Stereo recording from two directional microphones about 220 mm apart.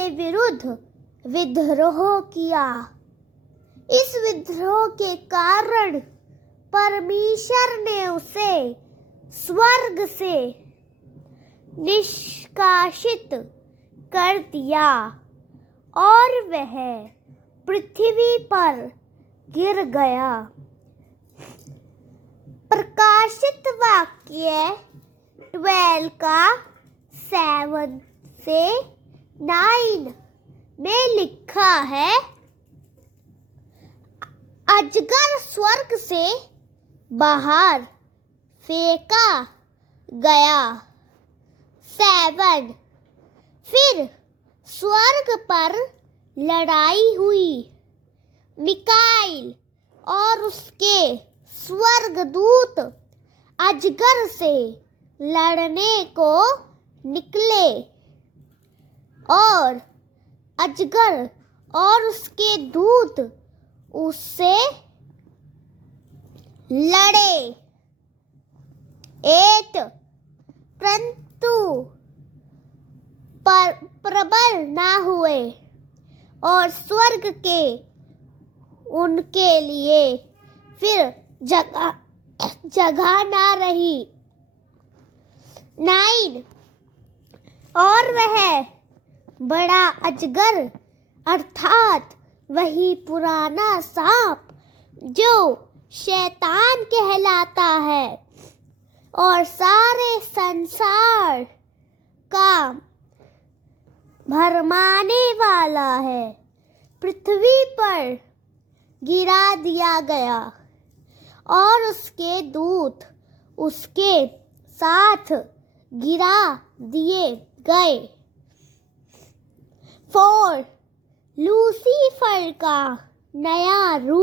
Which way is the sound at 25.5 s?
10° right (ahead or behind).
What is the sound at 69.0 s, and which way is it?
A child's voice, 10° right (ahead or behind).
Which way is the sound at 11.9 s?
5° right (ahead or behind).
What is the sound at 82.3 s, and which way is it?
Cough, 15° right (ahead or behind).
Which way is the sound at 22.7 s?
15° right (ahead or behind).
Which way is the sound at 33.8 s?
10° right (ahead or behind).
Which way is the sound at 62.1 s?
15° right (ahead or behind).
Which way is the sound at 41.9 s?
15° right (ahead or behind).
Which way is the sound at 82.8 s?
20° right (ahead or behind).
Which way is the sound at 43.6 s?
15° right (ahead or behind).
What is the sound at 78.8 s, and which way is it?
A child's voice, 15° right (ahead or behind).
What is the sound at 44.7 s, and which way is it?
A child's voice, 15° right (ahead or behind).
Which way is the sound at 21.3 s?
5° right (ahead or behind).